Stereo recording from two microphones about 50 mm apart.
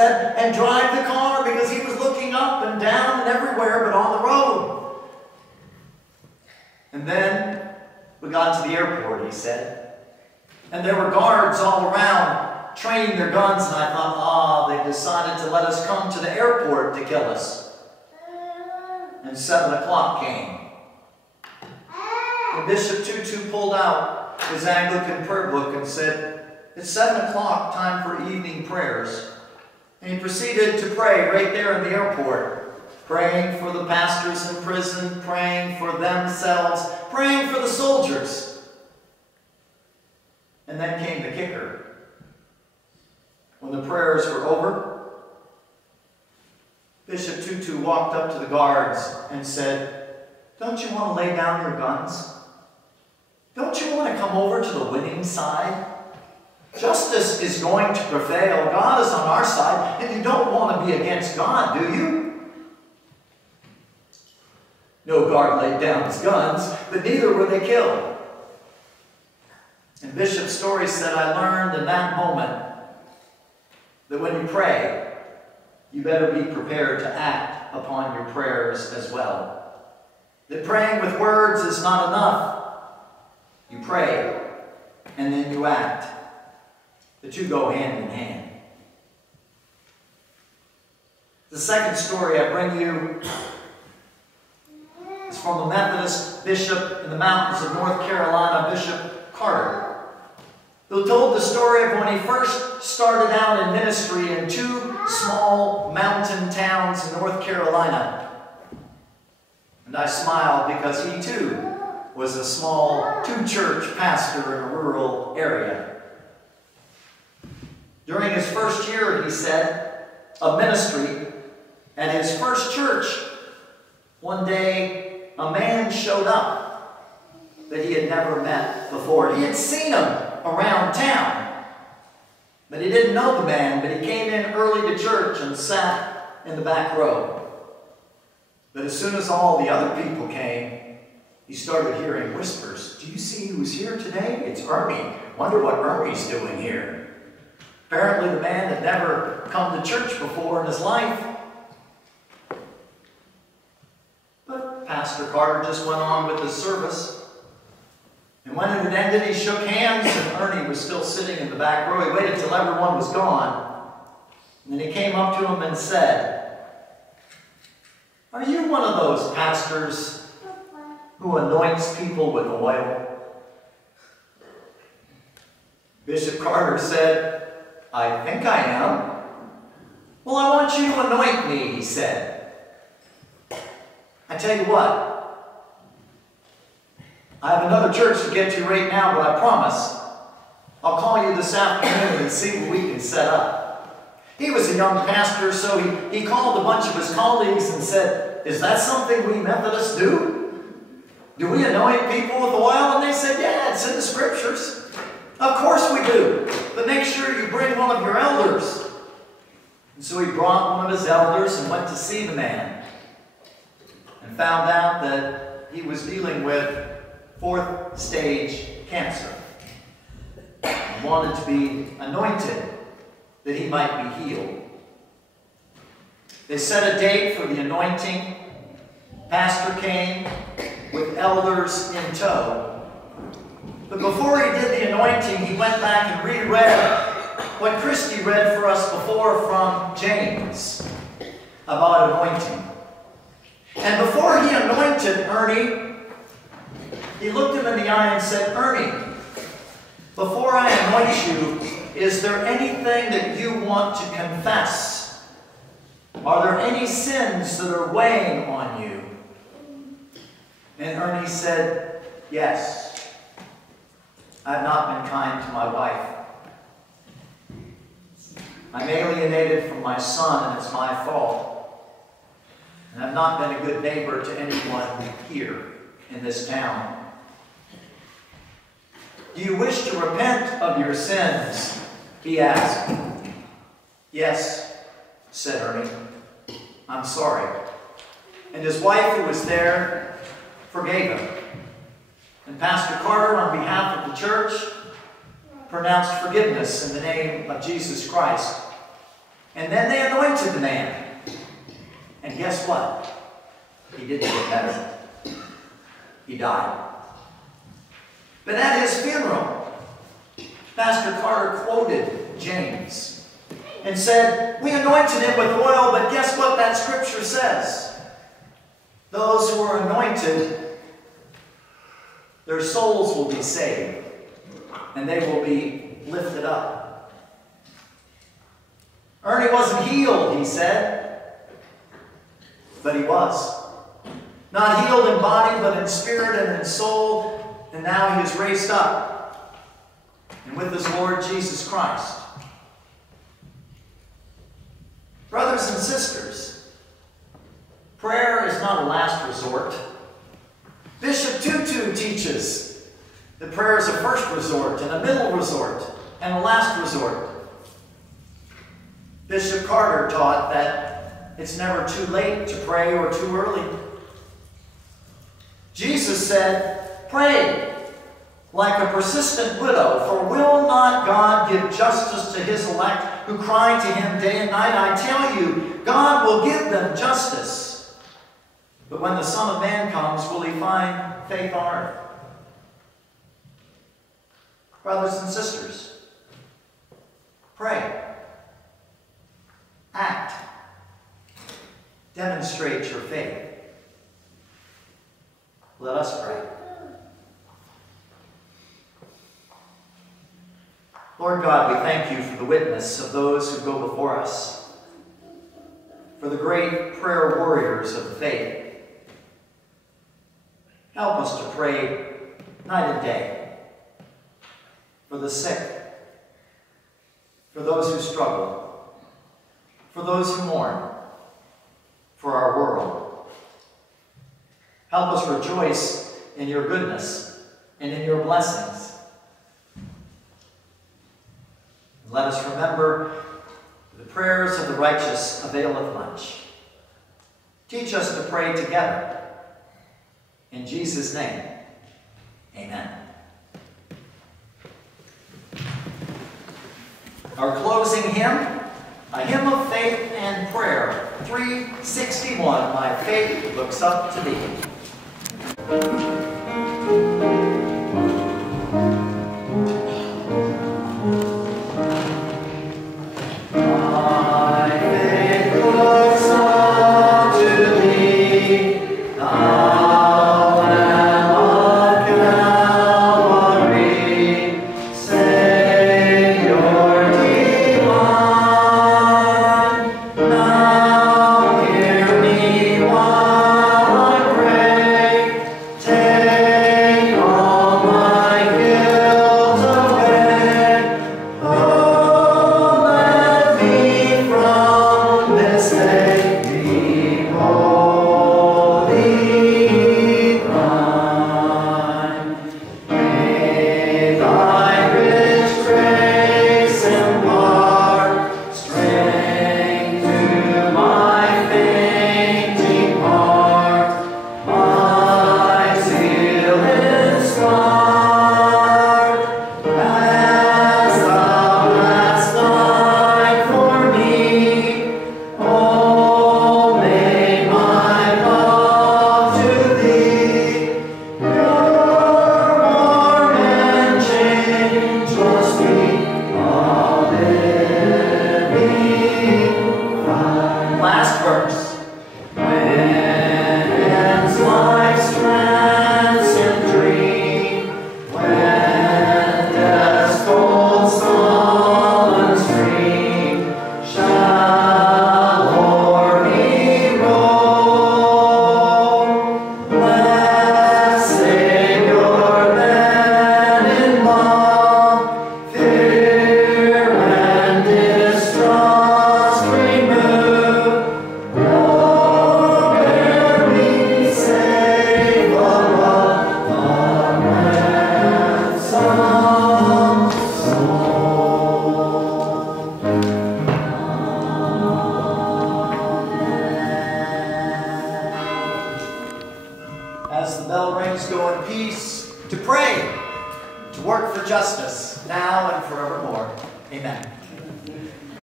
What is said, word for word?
and drive the car because he was looking up and down and everywhere but on the road. And then we got to the airport, he said, and there were guards all around training their guns, and I thought, ah, oh, they decided to let us come to the airport to kill us. And seven o'clock came. And Bishop Tutu pulled out his Anglican prayer book and said, it's seven o'clock, time for evening prayers. And he proceeded to pray right there in the airport, praying for the pastors in prison, praying for themselves, praying for the soldiers. And then came the kicker. When the prayers were over, Bishop Tutu walked up to the guards and said, don't you want to lay down your guns? Don't you want to come over to the winning side? Justice is going to prevail. God is on our side, and you don't want to be against God, do you? No guard laid down his guns, but neither were they killed. And Bishop Story said, I learned in that moment that when you pray, you better be prepared to act upon your prayers as well. That praying with words is not enough. You pray, and then you act. The two go hand in hand. The second story I bring you is from a Methodist bishop in the mountains of North Carolina, Bishop Carter, who told the story of when he first started out in ministry in two small mountain towns in North Carolina. And I smiled because he too was a small two-church pastor in a rural area. During his first year, he said, of ministry at his first church, one day a man showed up that he had never met before. He had seen him around town, but he didn't know the man, but he came in early to church and sat in the back row. But as soon as all the other people came, he started hearing whispers. Do you see who's here today? It's Ernie. Wonder what Ernie's doing here. Apparently the man had never come to church before in his life. But Pastor Carter just went on with his service. And when it had ended, he shook hands, and Ernie was still sitting in the back row. He waited till everyone was gone. And then he came up to him and said, are you one of those pastors who anoints people with oil? Bishop Carter said, "I think I am." "Well, I want you to anoint me," he said. "I tell you what, I have another church to get to right now, but I promise I'll call you this afternoon and see what we can set up." He was a young pastor, so he, he called a bunch of his colleagues and said, "Is that something we Methodists do? Do we anoint people with oil?" And they said, "Yeah, it's in the scriptures." "Of course we do, but make sure you bring one of your elders." And so he brought one of his elders and went to see the man and found out that he was dealing with fourth stage cancer and wanted to be anointed that he might be healed. They set a date for the anointing. Pastor came with elders in tow. But before he did the anointing, he went back and reread what Christy read for us before from James about anointing. And before he anointed Ernie, he looked him in the eye and said, "Ernie, before I anoint you, is there anything that you want to confess? Are there any sins that are weighing on you?" And Ernie said, "Yes. I've not been kind to my wife. I'm alienated from my son, and it's my fault. And I've not been a good neighbor to anyone here in this town. Do you wish to repent of your sins?" he asked. "Yes," said Ernie. "I'm sorry." And his wife, who was there, forgave him. And Pastor Carter, on behalf of the church, pronounced forgiveness in the name of Jesus Christ. And then they anointed the man. And guess what? He didn't get better. He died. But at his funeral, Pastor Carter quoted James and said, "We anointed him with oil, but guess what that scripture says? Those who are anointed, their souls will be saved, and they will be lifted up. Ernie wasn't healed, he said, but he was. Not healed in body, but in spirit and in soul, and now he is raised up, and with his Lord Jesus Christ. Brothers and sisters, prayer is not a last resort. Bishop Tutu teaches that prayer is a first resort, and a middle resort, and a last resort. Bishop Carter taught that it's never too late to pray or too early. Jesus said, pray like a persistent widow, for will not God give justice to his elect who cry to him day and night? I tell you, God will give them justice. But when the Son of Man comes, will he find faith on earth? Brothers and sisters, pray. Act. Demonstrate your faith. Let us pray. Lord God, we thank you for the witness of those who go before us, for the great prayer warriors of the faith. Help us to pray night and day for the sick, for those who struggle, for those who mourn, for our world. Help us rejoice in your goodness and in your blessings. Let us remember the prayers of the righteous availeth much. Teach us to pray together. In Jesus' name, amen. Our closing hymn, a hymn of faith and prayer, three sixty-one, My Faith Looks Up to Thee. Justice, now and forevermore. Amen.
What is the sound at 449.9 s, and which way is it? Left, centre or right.
A woman's voice, centre.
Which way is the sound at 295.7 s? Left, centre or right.
Centre.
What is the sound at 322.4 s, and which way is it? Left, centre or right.
Speech, centre.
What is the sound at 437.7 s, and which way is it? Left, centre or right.
A man's voice, centre.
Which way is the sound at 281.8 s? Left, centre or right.
Centre.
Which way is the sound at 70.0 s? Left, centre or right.
Centre.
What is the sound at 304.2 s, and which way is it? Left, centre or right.
Speech, centre.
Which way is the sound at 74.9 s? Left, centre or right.
Centre.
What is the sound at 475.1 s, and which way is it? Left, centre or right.
Music, centre.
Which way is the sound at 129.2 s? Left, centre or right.
Centre.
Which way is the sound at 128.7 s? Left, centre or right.
Left.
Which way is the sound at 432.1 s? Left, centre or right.
Centre.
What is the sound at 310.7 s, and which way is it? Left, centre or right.
Speech, centre.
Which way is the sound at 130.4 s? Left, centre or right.
Centre.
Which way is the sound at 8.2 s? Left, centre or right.
Centre.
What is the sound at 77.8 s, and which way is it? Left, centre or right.
A man's voice, centre.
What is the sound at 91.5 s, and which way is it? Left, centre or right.
A man's voice, centre.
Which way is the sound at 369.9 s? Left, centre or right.
Centre.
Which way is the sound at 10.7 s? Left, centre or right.
Centre.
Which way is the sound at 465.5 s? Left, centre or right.
Centre.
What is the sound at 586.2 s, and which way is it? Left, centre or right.
A capella, centre.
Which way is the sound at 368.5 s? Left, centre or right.
Centre.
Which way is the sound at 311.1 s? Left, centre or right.
Centre.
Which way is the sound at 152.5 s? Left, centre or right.
Left.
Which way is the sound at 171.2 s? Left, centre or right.
Centre.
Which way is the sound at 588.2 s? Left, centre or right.
Centre.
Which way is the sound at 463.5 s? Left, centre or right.
Centre.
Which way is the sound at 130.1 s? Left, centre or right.
Centre.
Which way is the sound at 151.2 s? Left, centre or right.
Centre.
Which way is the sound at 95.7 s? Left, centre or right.
Centre.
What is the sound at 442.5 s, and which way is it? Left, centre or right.
A man's voice, centre.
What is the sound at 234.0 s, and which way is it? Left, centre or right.
A man's voice, centre.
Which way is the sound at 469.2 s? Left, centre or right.
Centre.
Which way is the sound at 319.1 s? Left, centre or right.
Centre.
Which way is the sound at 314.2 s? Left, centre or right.
Left.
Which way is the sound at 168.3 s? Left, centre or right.
Centre.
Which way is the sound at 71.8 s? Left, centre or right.
Centre.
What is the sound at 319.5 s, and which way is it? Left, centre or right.
A man's voice, centre.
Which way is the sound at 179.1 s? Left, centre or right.
Centre.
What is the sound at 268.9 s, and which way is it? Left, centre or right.
A man's voice, centre.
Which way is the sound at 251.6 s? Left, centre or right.
Centre.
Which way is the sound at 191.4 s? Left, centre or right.
Centre.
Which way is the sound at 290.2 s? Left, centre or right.
Centre.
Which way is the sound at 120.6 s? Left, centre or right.
Centre.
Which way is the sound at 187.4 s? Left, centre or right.
Centre.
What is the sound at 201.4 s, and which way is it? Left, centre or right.
Speech, centre.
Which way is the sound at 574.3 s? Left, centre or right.
Centre.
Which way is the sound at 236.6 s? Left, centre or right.
Left.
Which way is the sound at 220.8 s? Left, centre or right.
Left.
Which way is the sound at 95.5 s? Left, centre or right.
Centre.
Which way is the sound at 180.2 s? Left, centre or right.
Centre.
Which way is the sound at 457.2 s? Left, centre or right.
Centre.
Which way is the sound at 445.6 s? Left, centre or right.
Centre.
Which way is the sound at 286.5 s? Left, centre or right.
Left.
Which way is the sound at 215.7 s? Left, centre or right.
Centre.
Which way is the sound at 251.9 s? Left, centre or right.
Centre.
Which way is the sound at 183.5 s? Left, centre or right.
Left.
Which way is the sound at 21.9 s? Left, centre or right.
Left.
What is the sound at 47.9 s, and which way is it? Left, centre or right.
Speech, centre.